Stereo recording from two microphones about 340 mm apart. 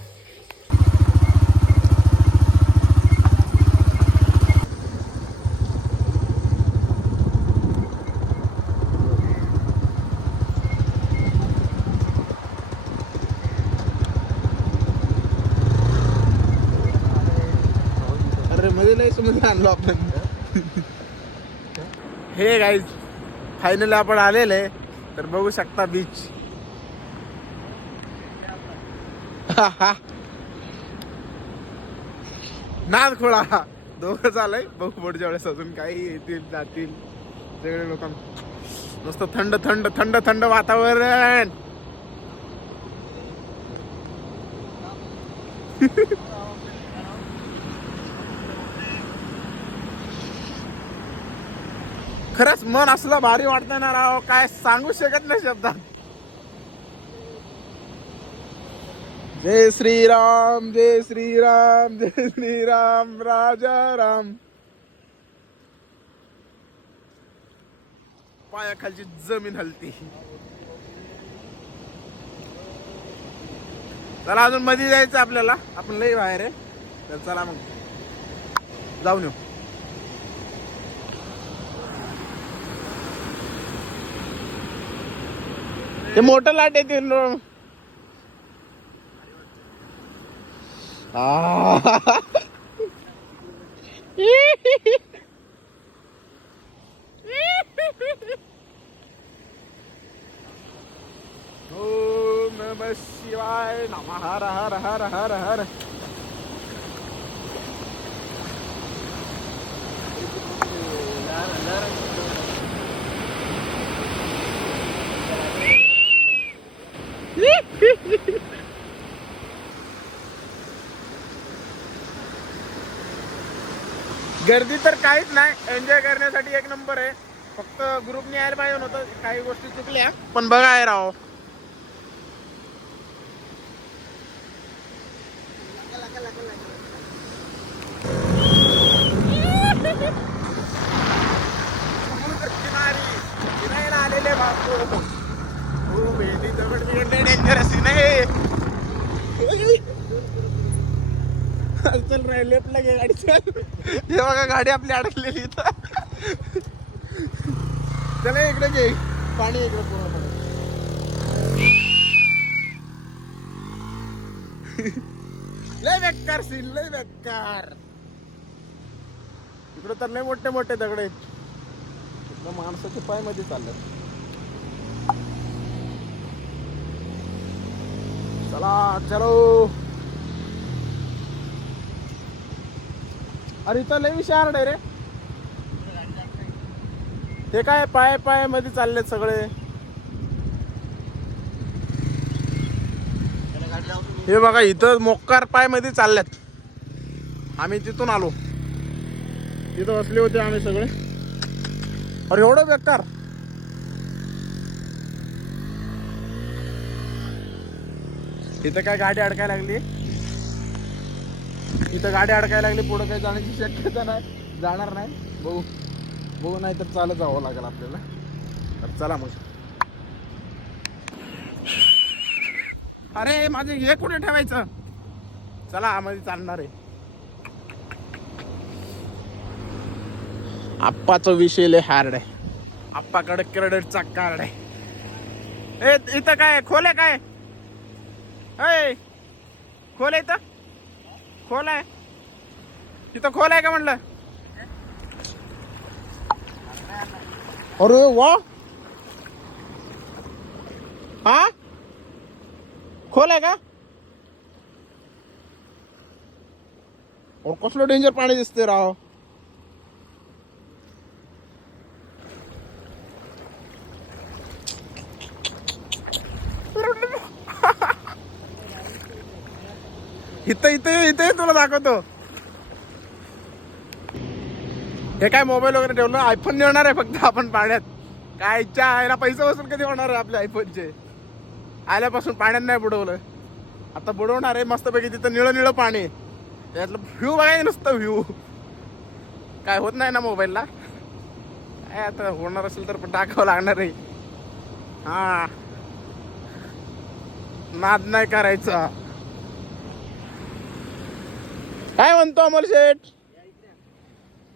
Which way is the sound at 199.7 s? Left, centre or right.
Centre.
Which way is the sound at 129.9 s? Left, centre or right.
Left.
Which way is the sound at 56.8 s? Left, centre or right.
Centre.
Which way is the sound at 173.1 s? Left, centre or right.
Centre.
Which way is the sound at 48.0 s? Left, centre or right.
Centre.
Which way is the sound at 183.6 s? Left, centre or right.
Centre.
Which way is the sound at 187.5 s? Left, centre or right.
Centre.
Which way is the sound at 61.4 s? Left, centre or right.
Centre.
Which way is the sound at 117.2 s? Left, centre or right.
Centre.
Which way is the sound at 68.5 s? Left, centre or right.
Centre.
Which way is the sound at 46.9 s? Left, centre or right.
Centre.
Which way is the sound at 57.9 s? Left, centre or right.
Centre.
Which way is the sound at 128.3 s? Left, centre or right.
Centre.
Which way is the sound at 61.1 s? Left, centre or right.
Right.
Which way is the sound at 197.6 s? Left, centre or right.
Centre.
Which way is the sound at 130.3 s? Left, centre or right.
Centre.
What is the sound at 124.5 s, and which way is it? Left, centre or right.
Speech, centre.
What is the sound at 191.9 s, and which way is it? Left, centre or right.
Vehicle, left.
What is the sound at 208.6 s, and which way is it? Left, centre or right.
Speech, left.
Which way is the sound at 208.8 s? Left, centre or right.
Centre.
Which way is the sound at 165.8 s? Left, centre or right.
Centre.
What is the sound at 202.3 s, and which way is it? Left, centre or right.
Speech, centre.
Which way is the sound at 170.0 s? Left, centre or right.
Centre.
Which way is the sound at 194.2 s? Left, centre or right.
Centre.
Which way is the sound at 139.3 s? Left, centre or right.
Centre.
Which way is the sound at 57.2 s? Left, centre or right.
Centre.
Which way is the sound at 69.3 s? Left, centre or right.
Centre.